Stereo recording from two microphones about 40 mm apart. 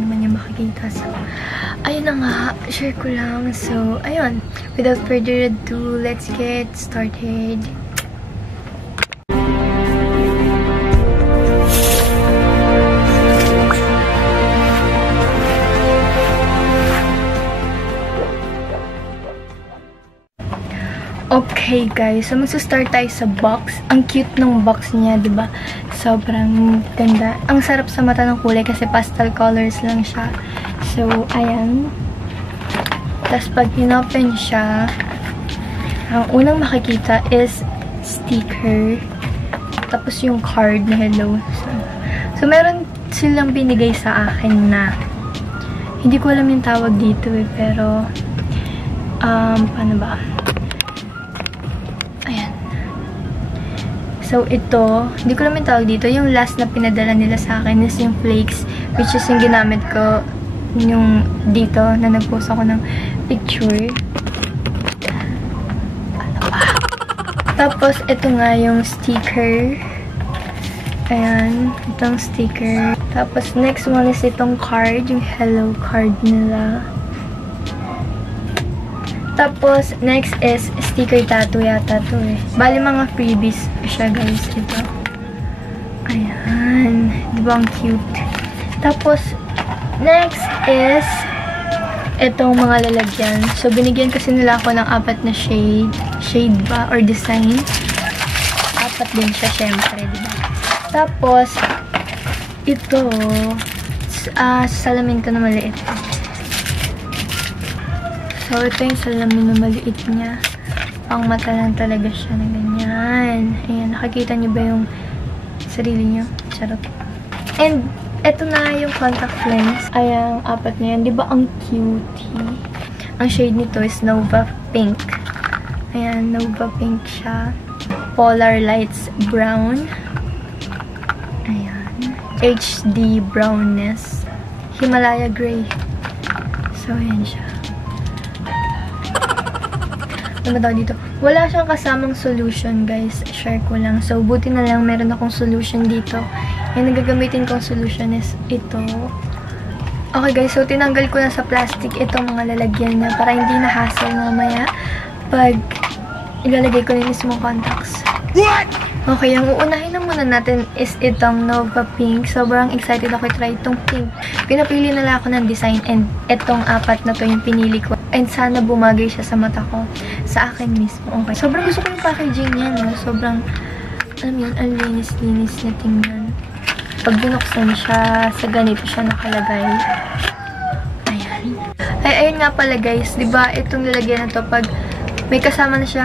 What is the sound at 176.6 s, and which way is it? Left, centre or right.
Speech, centre.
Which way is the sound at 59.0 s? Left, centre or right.
Centre.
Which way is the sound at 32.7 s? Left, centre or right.
Centre.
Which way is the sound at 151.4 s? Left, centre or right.
Centre.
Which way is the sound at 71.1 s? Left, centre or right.
Centre.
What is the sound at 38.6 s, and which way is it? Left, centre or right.
A woman's voice, centre.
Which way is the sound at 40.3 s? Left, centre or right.
Centre.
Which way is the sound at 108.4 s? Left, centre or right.
Centre.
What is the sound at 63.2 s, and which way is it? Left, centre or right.
A woman's voice, centre.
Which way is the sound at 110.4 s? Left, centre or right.
Centre.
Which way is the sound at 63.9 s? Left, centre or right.
Left.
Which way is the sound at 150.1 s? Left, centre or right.
Centre.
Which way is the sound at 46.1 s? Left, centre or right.
Centre.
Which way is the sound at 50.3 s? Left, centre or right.
Left.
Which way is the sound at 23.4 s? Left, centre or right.
Centre.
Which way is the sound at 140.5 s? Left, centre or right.
Centre.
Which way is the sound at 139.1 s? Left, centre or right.
Centre.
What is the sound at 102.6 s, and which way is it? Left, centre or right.
Speech, centre.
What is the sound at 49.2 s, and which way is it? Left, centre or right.
Speech, centre.